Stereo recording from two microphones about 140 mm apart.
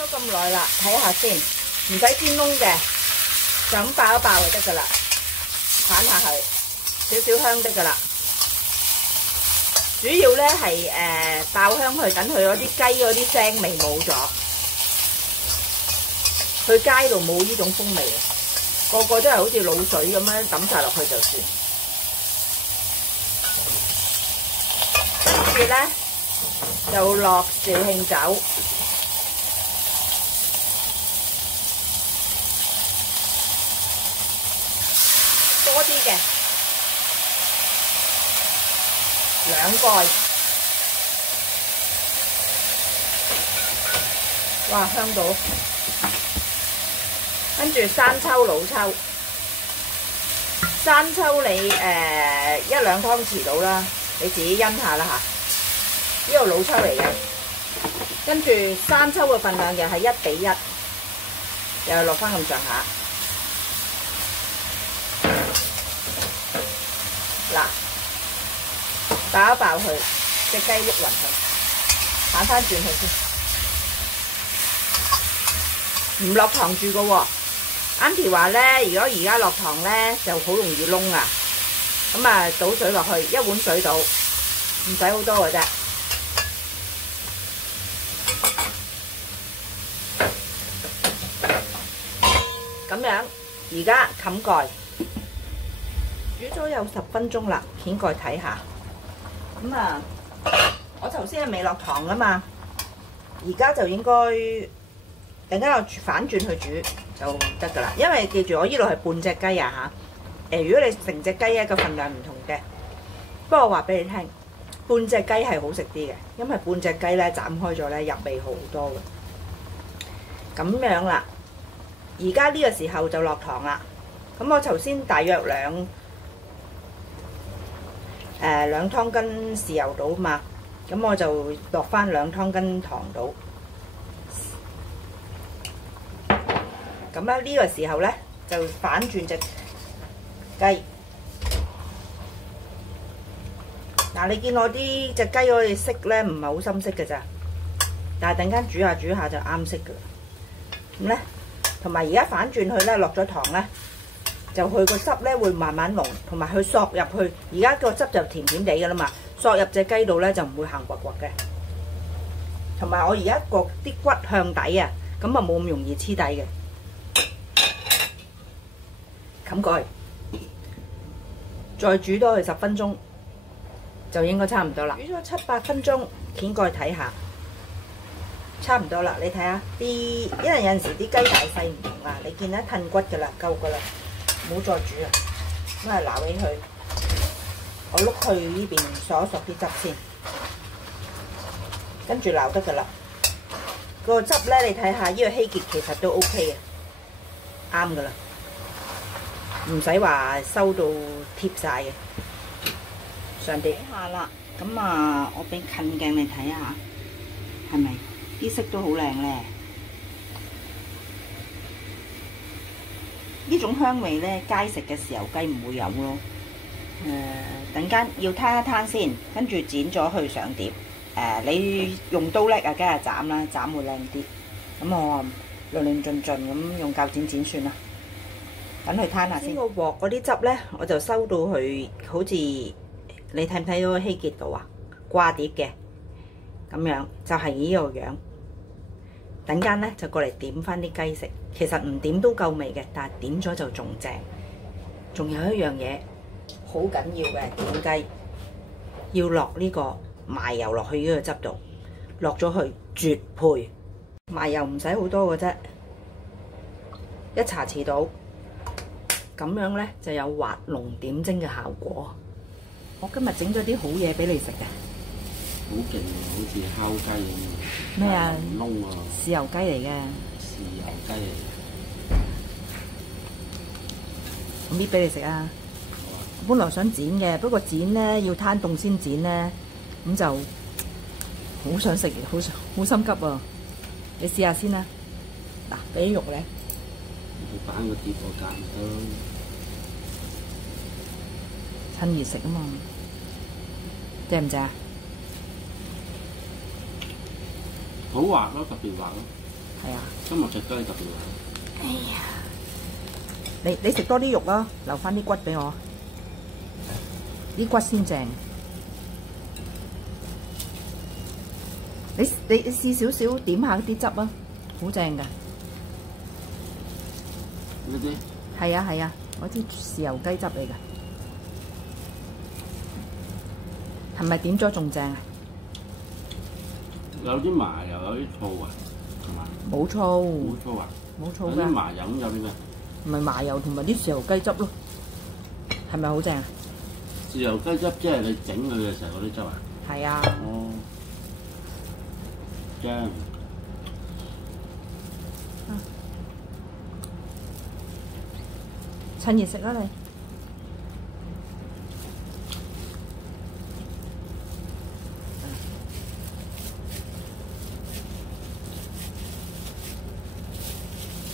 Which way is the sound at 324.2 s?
30° right (ahead or behind).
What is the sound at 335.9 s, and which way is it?
Speech, 35° right (ahead or behind).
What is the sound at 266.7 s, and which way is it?
Speech, 60° right (ahead or behind).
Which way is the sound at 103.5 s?
20° right (ahead or behind).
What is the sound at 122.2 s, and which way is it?
Speech, centre (ahead or behind).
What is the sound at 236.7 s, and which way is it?
A woman's voice, 5° left (ahead or behind).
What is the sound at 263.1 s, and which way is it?
Speech, 30° right (ahead or behind).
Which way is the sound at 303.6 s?
20° right (ahead or behind).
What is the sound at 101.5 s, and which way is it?
Speech, 10° right (ahead or behind).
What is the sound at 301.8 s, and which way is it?
Speech, 25° right (ahead or behind).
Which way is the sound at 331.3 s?
35° right (ahead or behind).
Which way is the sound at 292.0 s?
30° right (ahead or behind).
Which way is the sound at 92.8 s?
5° right (ahead or behind).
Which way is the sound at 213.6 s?
5° left (ahead or behind).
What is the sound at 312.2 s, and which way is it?
Speech, 20° right (ahead or behind).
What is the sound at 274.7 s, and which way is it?
Speech, 25° right (ahead or behind).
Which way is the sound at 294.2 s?
35° right (ahead or behind).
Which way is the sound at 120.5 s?
Centre (ahead or behind).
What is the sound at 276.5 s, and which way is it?
Speech, 30° right (ahead or behind).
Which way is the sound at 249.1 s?
5° left (ahead or behind).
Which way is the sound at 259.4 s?
10° left (ahead or behind).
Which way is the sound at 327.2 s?
45° right (ahead or behind).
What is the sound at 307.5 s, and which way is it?
Speech, 25° right (ahead or behind).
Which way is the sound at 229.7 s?
Centre (ahead or behind).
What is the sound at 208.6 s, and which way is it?
Speech, 10° left (ahead or behind).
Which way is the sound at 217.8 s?
5° left (ahead or behind).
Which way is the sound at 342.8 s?
45° right (ahead or behind).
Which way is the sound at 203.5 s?
Centre (ahead or behind).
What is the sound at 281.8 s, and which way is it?
Speech, 35° right (ahead or behind).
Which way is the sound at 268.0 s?
30° right (ahead or behind).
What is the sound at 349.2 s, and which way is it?
A woman's voice, 35° right (ahead or behind).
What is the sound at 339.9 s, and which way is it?
A woman's voice, 35° right (ahead or behind).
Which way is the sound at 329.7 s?
25° right (ahead or behind).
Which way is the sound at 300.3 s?
45° right (ahead or behind).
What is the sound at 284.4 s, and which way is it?
Speech, 35° right (ahead or behind).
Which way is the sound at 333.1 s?
25° right (ahead or behind).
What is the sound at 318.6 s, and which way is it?
A woman's voice, 25° right (ahead or behind).